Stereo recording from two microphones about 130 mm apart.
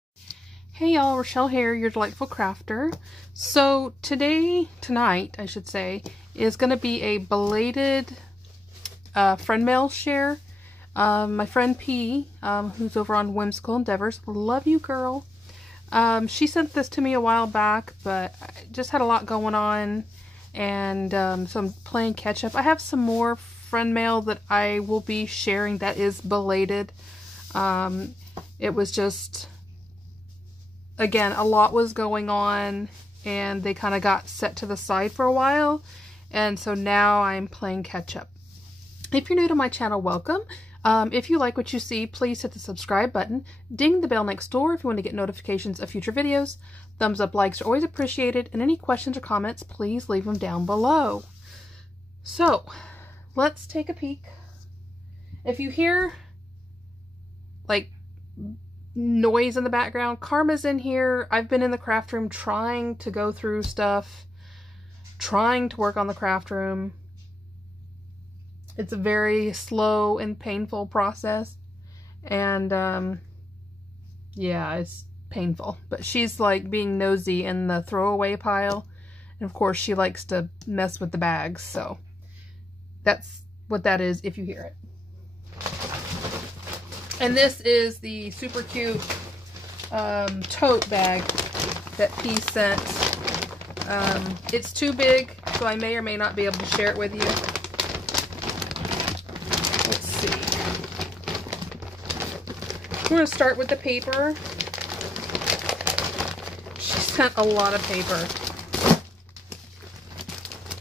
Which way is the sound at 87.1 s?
5° right (ahead or behind).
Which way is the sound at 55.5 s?
15° right (ahead or behind).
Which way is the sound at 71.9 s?
25° left (ahead or behind).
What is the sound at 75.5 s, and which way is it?
Speech, 10° left (ahead or behind).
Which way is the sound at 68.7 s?
15° right (ahead or behind).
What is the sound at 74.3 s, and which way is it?
Speech, 10° right (ahead or behind).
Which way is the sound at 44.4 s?
10° left (ahead or behind).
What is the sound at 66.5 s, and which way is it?
Speech, 5° right (ahead or behind).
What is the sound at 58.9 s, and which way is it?
Speech, centre (ahead or behind).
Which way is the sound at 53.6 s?
10° right (ahead or behind).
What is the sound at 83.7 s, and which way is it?
Speech, 5° left (ahead or behind).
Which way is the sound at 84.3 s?
15° right (ahead or behind).